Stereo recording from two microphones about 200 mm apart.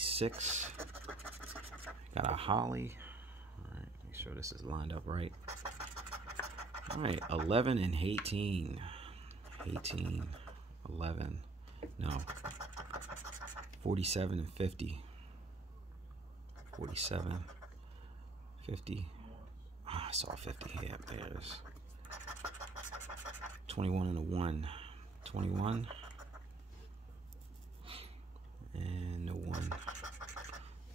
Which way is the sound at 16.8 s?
30° right (ahead or behind).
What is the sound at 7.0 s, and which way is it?
Speech, 25° right (ahead or behind).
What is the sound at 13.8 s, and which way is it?
Speech, 30° right (ahead or behind).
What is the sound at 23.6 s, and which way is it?
Speech, 30° right (ahead or behind).